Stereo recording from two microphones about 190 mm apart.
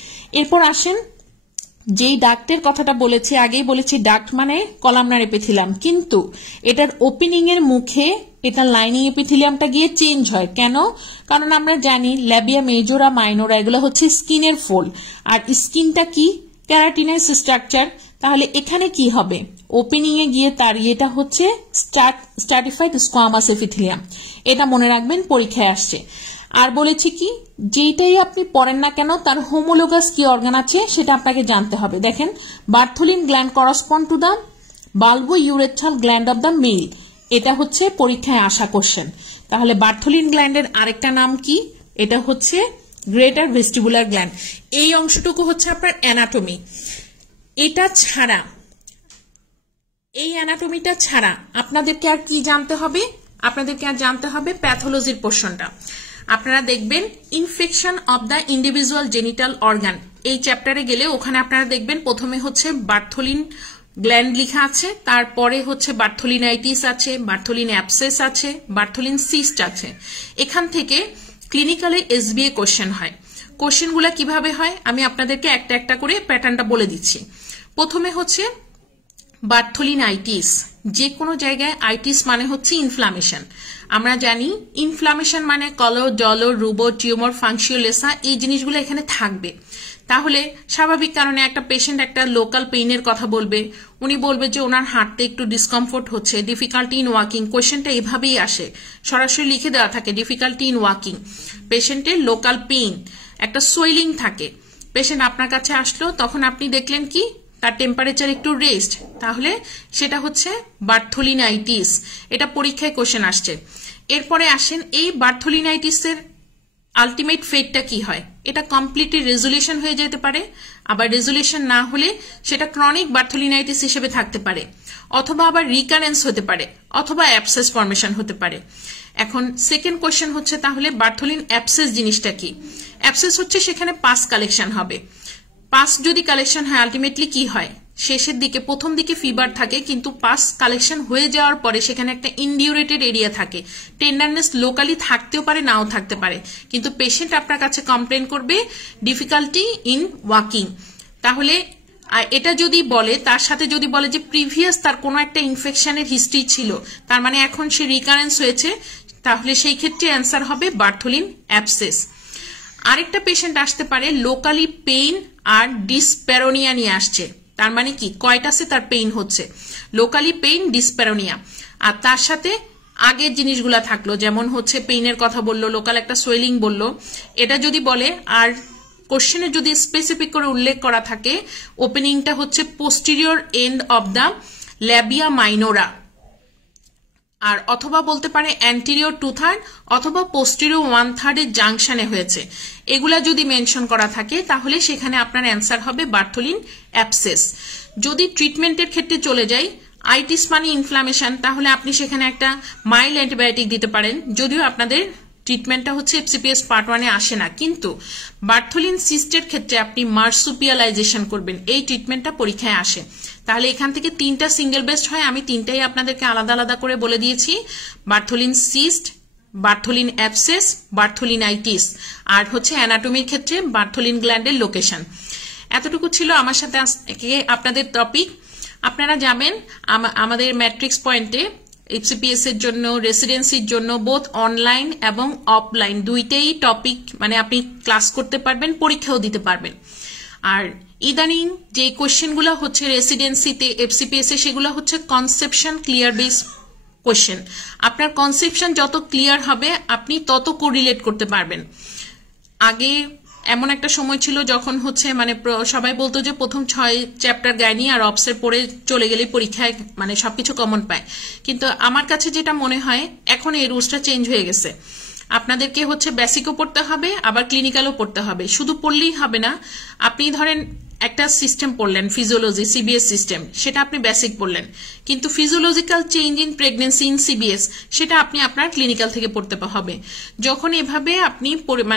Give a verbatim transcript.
এরপর আসেন যেই ডাক্টের কথাটা বলেছি, আগেই বলেছি ডাক্ট মানে কলামনার এপিথেলিয়াম, কিন্তু এটার ওপেনিং এর মুখে এটা লাইনিং এপিথেলিয়ামটা গিয়ে চেঞ্জ হয়। কেন? কারণ আমরা জানি ল্যাবিয়া মেজোরা মাইনোরা এগুলো হচ্ছে স্কিনের ফোল্ড, আর স্কিনটা কি ক্যারাটিনাস স্ট্রাকচার। তাহলে এখানে কি হবে? ওপেনিং এ গিয়ে তার এটা হচ্ছে স্ট্র্যাটিফাইড স্কোয়ামাস এপিথেলিয়াম, এটা মনে রাখবেন, পরীক্ষায় আসছে। আর বলেছি কি যেটাই আপনি পড়েন না কেন তার হোমোলোগাস কি অর্গান আছে সেটা আপনাকে জানতে হবে। দেখেন Bartholin gland correspond to the bulbo urethral gland of the mail, এটা হচ্ছে পরীক্ষায় আসা কোশ্চেন। তাহলে বার্থোলিন গ্ল্যান্ডের আরেকটা নাম কি? এটা হচ্ছে গ্রেটার ভেস্টিবুলার গ্ল্যান্ড। এই অংশটুকু হচ্ছে আপনার অ্যানাটমি। এটা ছাড়া, এই অ্যানাটমিটা ছাড়া আপনাদেরকে আর কি জানতে হবে? আপনাদেরকে আর জানতে হবে প্যাথোলজির পোর্শনটা। আপনারা দেখবেন infection of the individual genital organ, এই চ্যাপ্টারে গেলে ওখানে আপনারা দেখবেন প্রথমে হচ্ছে বার্থোলিন গ্ল্যান্ড লেখা আছে, তারপরে হচ্ছে বার্থোলিনাইটিস আছে, বার্থোলিন অ্যাবসেস আছে, বার্থোলিন সিস্ট আছে। এখান থেকে ক্লিনিক্যালে এসবিএ কোশ্চেন হয়। কোশ্চেনগুলো কিভাবে হয় আমি আপনাদেরকে একটা একটা করে প্যাটার্নটা বলে দিচ্ছি। প্রথমে হচ্ছে বার্থোলিনাইটিস, যে কোনো জায়গায় আইটিস মানে হচ্ছে ইনফ্লামেশন। আমরা জানি ইনফ্লামেশন মানে কলো, ডলো, রুবো, টিউমার, ফাংশিওলেসা, এই জিনিসগুলো এখানে থাকবে। তাহলে স্বাভাবিক কারণে একটা পেশেন্ট একটা লোকাল পেইনের কথা বলবে, উনি বলবে যে ওনার হাঁটতে একটু ডিসকমফোর্ট হচ্ছে, ডিফিকাল্টি ইন ওয়াকিং। কোয়েশ্চেনটা এভাবেই আসে, সরাসরি লিখে দেওয়া থাকে ডিফিকাল্টি ইন ওয়াকিং, পেশেন্টের লোকাল পেইন, একটা সোয়েলিং থাকে। পেশেন্ট আপনার কাছে আসলো, তখন আপনি দেখলেন কি তার টেম্পারেচার একটু রেস্ট, তাহলে সেটা হচ্ছে বার্থোলিনাইটিস। এটা পরীক্ষায় কোশ্চেন আসছে। এরপরে আসেন এই বার্থোলিনাইটিসের আলটিমেট ফেটটা কি হয়? এটা কমপ্লিটলি রেজুলেশন হয়ে যেতে পারে, আবার রেজুলেশন না হলে সেটা ক্রনিক বার্থোলিনাইটিস হিসেবে থাকতে পারে, অথবা আবার রিকারেন্স হতে পারে, অথবা অ্যাবসেস ফর্মেশন হতে পারে। এখন সেকেন্ড কোশ্চেন হচ্ছে তাহলে বার্থোলিন অ্যাবসেস জিনিসটা কি? অ্যাবসেস হচ্ছে সেখানে পাস কালেকশন হবে। পাস যদি কালেকশন হয় আলটিমেটলি কি হয়? শেষের দিকে, প্রথম দিকে ফিভার থাকে, কিন্তু পাস কালেকশন হয়ে যাওয়ার পরে সেখানে একটা ইনডিউরেটেড এরিয়া থাকে, টেন্ডারনেস লোকালি থাকতেও পারে নাও থাকতে পারে, কিন্তু পেশেন্ট আপনার কাছে কমপ্লেন করবে ডিফিকাল্টি ইন ওয়াকিং। তাহলে এটা যদি বলে, তার সাথে যদি বলে যে প্রিভিয়াস তার কোনো একটা ইনফেকশনের হিস্ট্রি ছিল, তার মানে এখন সে রিকারেন্স হয়েছে, তাহলে সেই ক্ষেত্রে অ্যান্সার হবে বার্থোলিন অ্যাবসেস। আরেকটা পেশেন্ট আসতে পারে লোকালি পেইন আর ডিসপ্যারোনিয়া নিয়ে আসছে, তার মানে কি কয়টাসে তার পেইন হচ্ছে, লোকালি পেইন, ডিসপ্যারোনিয়া, আর তার সাথে আগের জিনিসগুলা থাকলো, যেমন হচ্ছে পেইনের কথা বললো, লোকাল একটা সোয়েলিং বললো, এটা যদি বলে। আর কোশ্চেনে যদি স্পেসিফিক করে উল্লেখ করা থাকে ওপেনিংটা হচ্ছে posterior end of the labia minora, আর অথবা বলতে পারে অ্যান্টেরিয়র টু থার্ড অথবা পোস্টেরিয়র ওয়ান থার্ডের জাংশনে হয়েছে, এগুলা যদি মেনশন করা থাকে তাহলে সেখানে আপনার অ্যান্সার হবে বার্থোলিন অ্যাবসেস। যদি ট্রিটমেন্টের ক্ষেত্রে চলে যাই, আইটিস মানে ইনফ্লামেশন, তাহলে আপনি সেখানে একটা মাইল্ড অ্যান্টিবায়োটিক দিতে পারেন, যদিও আপনাদের ট্রিটমেন্টটা হচ্ছে এফসিপিএস পার্ট ওয়ানে আসে না, কিন্তু বার্থোলিন সিস্টের ক্ষেত্রে আপনি মার্সুপিয়ালাইজেশন করবেন, এই ট্রিটমেন্টটা পরীক্ষায় আসে। তাহলে এখান থেকে তিনটা সিঙ্গেল বেস্ট হয়, আমি তিনটাই আপনাদেরকে আলাদা আলাদা করে বলে দিয়েছি, Bartholin cyst, Bartholin abscess, Bartholinitis, আর হচ্ছে অ্যানাটমির ক্ষেত্রে বার্থোলিন গ্ল্যান্ডের লোকেশন। এতটুকু ছিল আমার সাথে আপনাদের টপিক। আপনারা যাবেন আমাদের ম্যাট্রিক্স পয়েন্টে এফসিপিএস এর জন্য, রেসিডেন্সির জন্য বোথ অনলাইন এবং অফলাইন দুইটাই টপিক, মানে আপনি ক্লাস করতে পারবেন, পরীক্ষাও দিতে পারবেন। আর ইদানিং যে কোশ্চেনগুলো হচ্ছে রেসিডেন্সিতে, এফসিপিএস এ, সেগুলো হচ্ছে কনসেপশন ক্লিয়ার বেস কোশ্চেন। আপনার কনসেপশন যত ক্লিয়ার হবে আপনি তত কোরিলেট করতে পারবেন। আগে এমন একটা সময় ছিল যখন হচ্ছে মানে সবাই বলতো যে প্রথম ছয় চ্যাপ্টার গাইনি আর অপসের পড়ে চলে গেলে পরীক্ষায় মানে সবকিছু কমন পায়, কিন্তু আমার কাছে যেটা মনে হয় এখন এই রুলসটা চেঞ্জ হয়ে গেছে। আপনাদেরকে হচ্ছে বেসিকও পড়তে হবে, আবার ক্লিনিক্যালও পড়তে হবে। শুধু পড়লেই হবে না, আপনি ধরেন একটা সিস্টেম পড়লেন ফিজিওলজি সিবিএস সিস্টেম, সেটা আপনি বেসিক পড়লেন, কিন্তু physiological change in pregnancy in CBS সেটা আপনি আপনার ক্লিনিক্যাল থেকে পড়তে হবে। যখন এভাবে আপনি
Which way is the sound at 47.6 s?
45° left (ahead or behind).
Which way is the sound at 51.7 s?
20° left (ahead or behind).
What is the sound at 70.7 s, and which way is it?
Speech, centre (ahead or behind).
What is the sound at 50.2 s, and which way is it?
A woman's voice, 45° left (ahead or behind).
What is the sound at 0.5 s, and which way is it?
A woman's voice, 30° left (ahead or behind).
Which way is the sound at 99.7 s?
5° left (ahead or behind).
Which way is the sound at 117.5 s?
Centre (ahead or behind).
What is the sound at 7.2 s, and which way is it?
A woman's voice, 35° left (ahead or behind).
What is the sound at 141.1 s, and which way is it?
A woman's voice, centre (ahead or behind).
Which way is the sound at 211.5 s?
Centre (ahead or behind).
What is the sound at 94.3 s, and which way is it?
A woman's voice, 5° left (ahead or behind).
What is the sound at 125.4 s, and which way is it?
A woman's voice, centre (ahead or behind).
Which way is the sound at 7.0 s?
25° left (ahead or behind).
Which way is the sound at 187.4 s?
Centre (ahead or behind).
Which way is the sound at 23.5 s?
30° left (ahead or behind).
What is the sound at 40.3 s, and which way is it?
A woman's voice, 45° left (ahead or behind).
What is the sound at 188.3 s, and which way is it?
A woman's voice, centre (ahead or behind).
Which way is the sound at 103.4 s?
5° left (ahead or behind).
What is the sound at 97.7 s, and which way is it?
A woman's voice, 5° left (ahead or behind).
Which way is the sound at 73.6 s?
Centre (ahead or behind).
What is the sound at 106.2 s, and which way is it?
A woman's voice, 5° left (ahead or behind).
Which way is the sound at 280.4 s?
Centre (ahead or behind).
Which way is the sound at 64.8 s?
5° left (ahead or behind).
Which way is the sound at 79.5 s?
Centre (ahead or behind).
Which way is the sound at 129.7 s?
Centre (ahead or behind).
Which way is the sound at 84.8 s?
Centre (ahead or behind).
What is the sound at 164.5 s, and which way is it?
A woman's voice, centre (ahead or behind).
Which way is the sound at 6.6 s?
40° left (ahead or behind).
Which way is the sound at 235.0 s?
5° left (ahead or behind).